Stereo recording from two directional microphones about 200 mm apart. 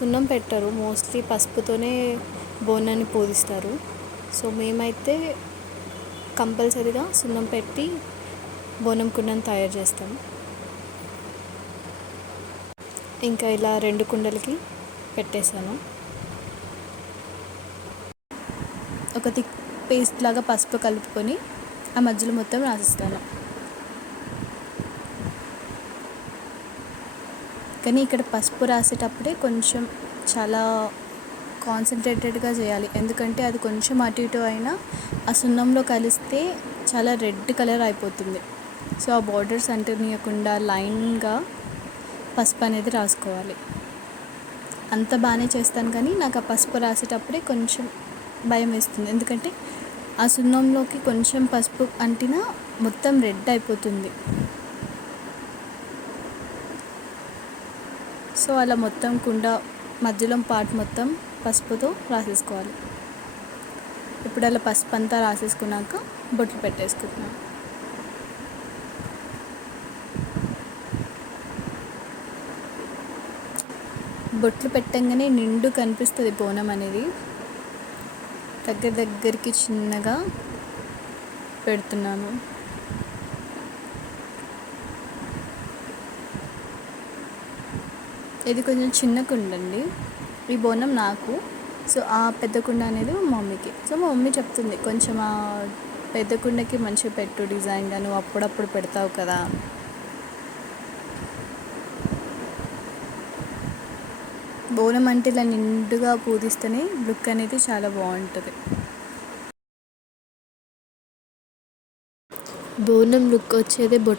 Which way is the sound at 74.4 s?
25° left (ahead or behind).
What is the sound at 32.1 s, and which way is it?
A woman's voice, 20° left (ahead or behind).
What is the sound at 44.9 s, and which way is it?
A woman's voice, 25° left (ahead or behind).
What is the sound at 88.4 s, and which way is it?
Speech, 15° left (ahead or behind).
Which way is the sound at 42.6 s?
25° left (ahead or behind).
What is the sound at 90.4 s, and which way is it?
Speech, 20° left (ahead or behind).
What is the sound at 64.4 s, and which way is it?
Speech, 20° left (ahead or behind).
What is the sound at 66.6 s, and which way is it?
Speech, 25° left (ahead or behind).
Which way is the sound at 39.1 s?
20° left (ahead or behind).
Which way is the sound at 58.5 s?
20° left (ahead or behind).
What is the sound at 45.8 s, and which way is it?
Speech, 25° left (ahead or behind).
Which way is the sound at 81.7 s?
20° left (ahead or behind).